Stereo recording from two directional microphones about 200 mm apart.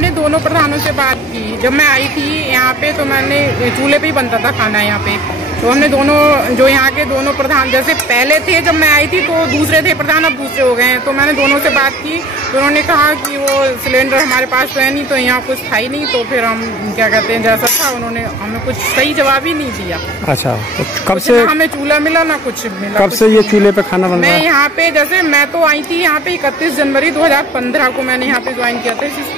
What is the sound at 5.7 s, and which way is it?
Speech, 10° right (ahead or behind).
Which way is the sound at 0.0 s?
15° right (ahead or behind).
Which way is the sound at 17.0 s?
10° right (ahead or behind).